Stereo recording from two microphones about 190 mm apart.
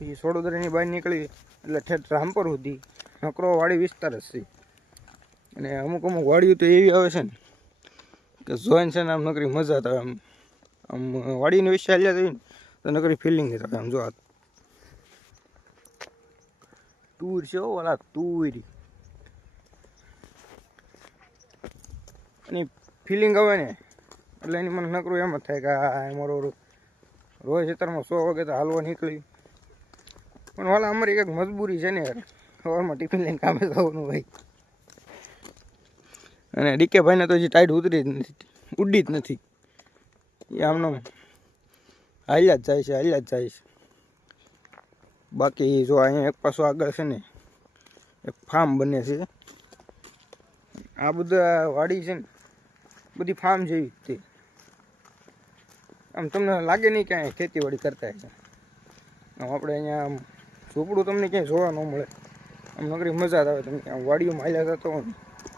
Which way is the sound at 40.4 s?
15° left (ahead or behind).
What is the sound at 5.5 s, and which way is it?
Speech, 5° right (ahead or behind).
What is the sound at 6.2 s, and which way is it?
Speech, 55° right (ahead or behind).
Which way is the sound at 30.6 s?
10° right (ahead or behind).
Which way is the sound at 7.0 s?
5° right (ahead or behind).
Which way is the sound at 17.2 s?
15° right (ahead or behind).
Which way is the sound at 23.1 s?
10° right (ahead or behind).